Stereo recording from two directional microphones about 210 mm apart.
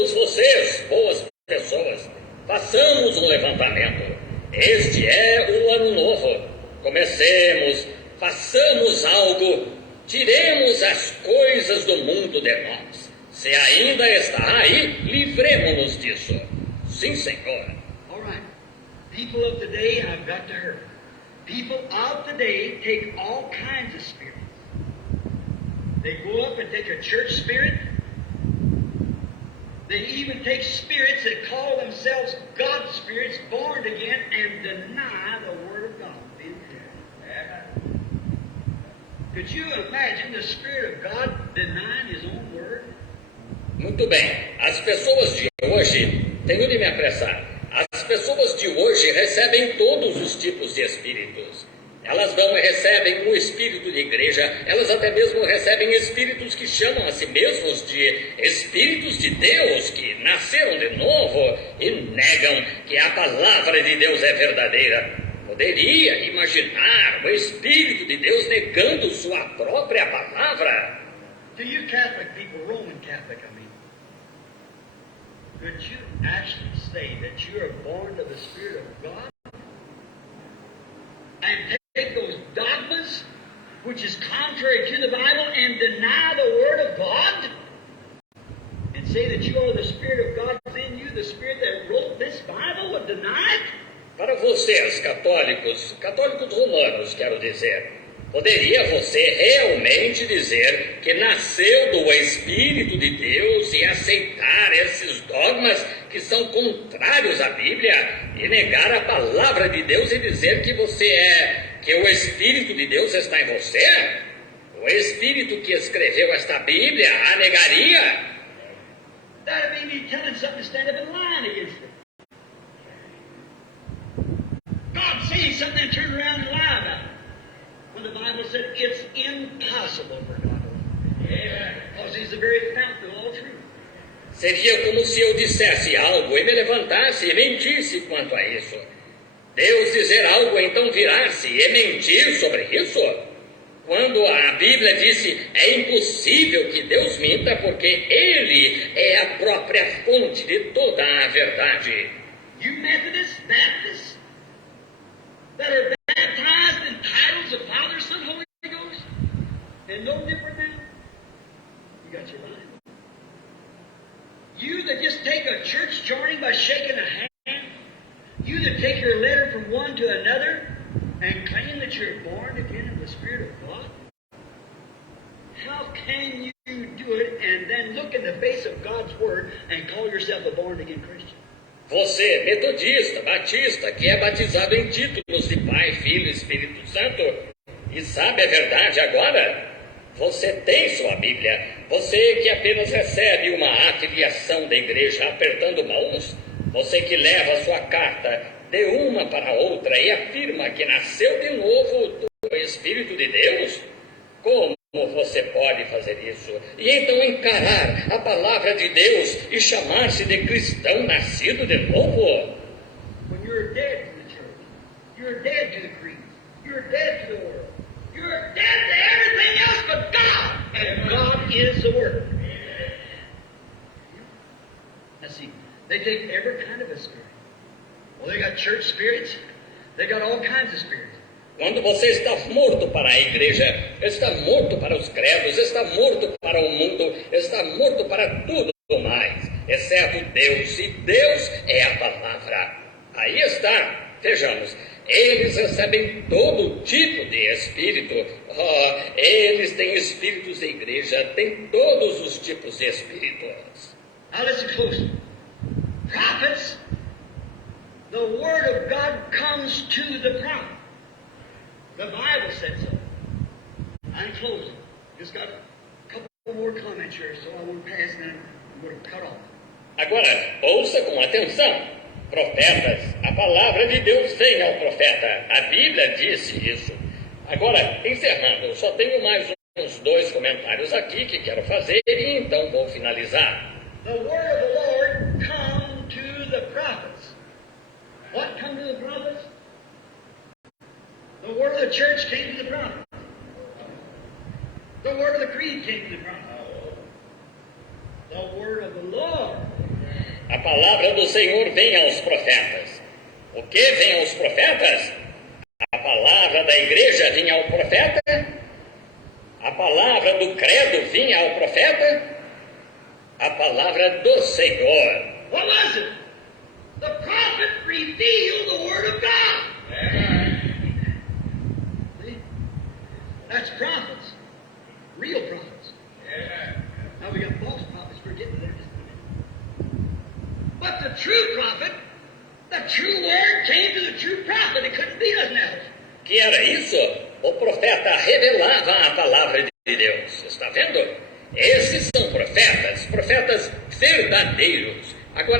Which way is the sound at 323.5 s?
45° left (ahead or behind).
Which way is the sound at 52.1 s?
45° left (ahead or behind).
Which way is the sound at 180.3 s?
45° left (ahead or behind).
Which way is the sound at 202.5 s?
45° left (ahead or behind).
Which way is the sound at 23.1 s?
45° left (ahead or behind).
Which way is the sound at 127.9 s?
45° left (ahead or behind).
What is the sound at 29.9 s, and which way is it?
A man's voice, 45° left (ahead or behind).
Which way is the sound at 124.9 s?
45° left (ahead or behind).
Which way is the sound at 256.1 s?
45° left (ahead or behind).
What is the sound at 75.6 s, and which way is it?
A man's voice, 45° left (ahead or behind).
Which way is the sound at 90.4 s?
45° left (ahead or behind).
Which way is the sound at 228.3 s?
45° left (ahead or behind).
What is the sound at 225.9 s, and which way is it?
Speech, 45° left (ahead or behind).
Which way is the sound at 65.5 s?
45° left (ahead or behind).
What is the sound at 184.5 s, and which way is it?
A man's voice, 45° left (ahead or behind).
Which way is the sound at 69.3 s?
45° left (ahead or behind).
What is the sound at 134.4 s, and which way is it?
A man's voice, 45° left (ahead or behind).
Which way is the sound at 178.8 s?
45° left (ahead or behind).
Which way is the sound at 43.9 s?
45° left (ahead or behind).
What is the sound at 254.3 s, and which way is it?
A man's voice, 45° left (ahead or behind).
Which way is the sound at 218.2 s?
45° left (ahead or behind).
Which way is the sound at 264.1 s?
45° left (ahead or behind).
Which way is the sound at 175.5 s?
45° left (ahead or behind).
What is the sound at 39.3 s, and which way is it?
A man's voice, 45° left (ahead or behind).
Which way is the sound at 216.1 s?
45° left (ahead or behind).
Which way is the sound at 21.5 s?
45° left (ahead or behind).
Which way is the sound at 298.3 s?
45° left (ahead or behind).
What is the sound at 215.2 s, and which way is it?
Speech, 45° left (ahead or behind).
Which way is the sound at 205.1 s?
45° left (ahead or behind).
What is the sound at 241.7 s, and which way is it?
A man's voice, 45° left (ahead or behind).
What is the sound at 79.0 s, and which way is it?
A man's voice, 45° left (ahead or behind).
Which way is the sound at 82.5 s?
45° left (ahead or behind).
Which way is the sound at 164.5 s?
45° left (ahead or behind).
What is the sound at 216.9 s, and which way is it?
Speech, 45° left (ahead or behind).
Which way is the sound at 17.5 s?
45° left (ahead or behind).